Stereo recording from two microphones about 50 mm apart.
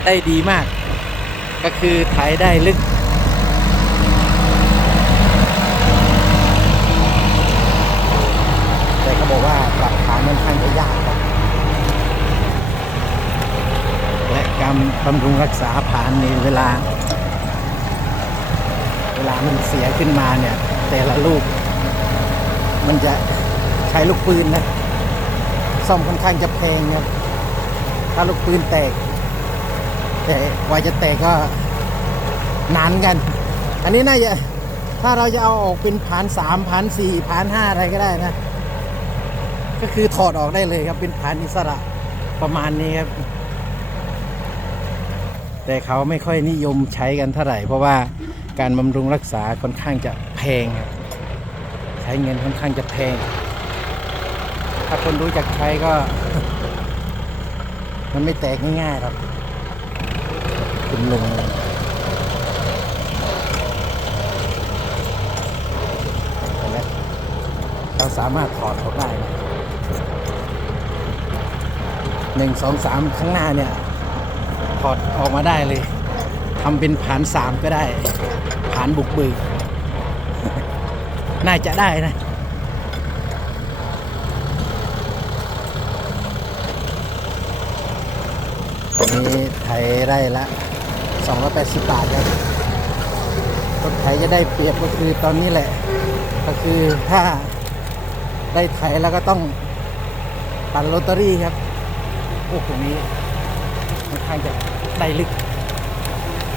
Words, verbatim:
ได้ดีมากก็คือไถได้ลึกแต่เขาบอกว่าปรับฐานค่อนข้างจะยากครับและการบำรุงรักษาฐานในเวลาเวลามันเสียขึ้นมาเนี่ยแต่ละลูกมันจะใช้ลูกปืนนะซ่อมค่อนข้างจะแพงครับถ้าลูกปืนแตกแต่กว่าจะแตกก็นานกันอันนี้น่าจะถ้าเราจะเอาออกเป็นผ่านสามผ่านสี่ผ่านห้าอะไรก็ได้นะก็คือถอดออกได้เลยครับเป็นผ่านอิสระประมาณนี้ครับแต่เขาไม่ค่อยนิยมใช้กันเท่าไหร่เพราะว่าการบำรุงรักษาค่อนข้างจะแพงครับใช้เงินค่อนข้างจะแพงถ้าคนรู้จักใช้ก็มันไม่แตกง่ายๆครับคุณลุงเราสามารถถอดเขาได้หนึ่งสองสามข้างหน้าเนี่ยถอดออกมาได้เลยทำเป็นผ่านสามก็ได้ผ่านบุกเบิกน่าจะได้นะตอนนี้ไถไร่ละสองร้อยแปดสิบบาทครับรถไถจะได้เปรียบก็คือตอนนี้แหละก็คือถ้าได้ไถแล้วก็ต้องปั่นลอตเตอรี่ครับโอ้ตรงนี้ค่อนข้างจะได้ลึก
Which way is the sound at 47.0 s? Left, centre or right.
Right.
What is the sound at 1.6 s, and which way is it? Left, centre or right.
Speech, centre.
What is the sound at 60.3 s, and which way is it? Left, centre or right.
Vehicle, left.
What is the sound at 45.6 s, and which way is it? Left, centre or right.
Speech, right.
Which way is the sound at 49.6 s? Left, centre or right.
Right.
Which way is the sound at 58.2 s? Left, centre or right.
Right.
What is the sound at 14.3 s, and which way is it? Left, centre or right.
Speech, centre.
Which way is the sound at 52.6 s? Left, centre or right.
Right.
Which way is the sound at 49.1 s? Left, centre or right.
Right.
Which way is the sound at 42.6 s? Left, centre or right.
Right.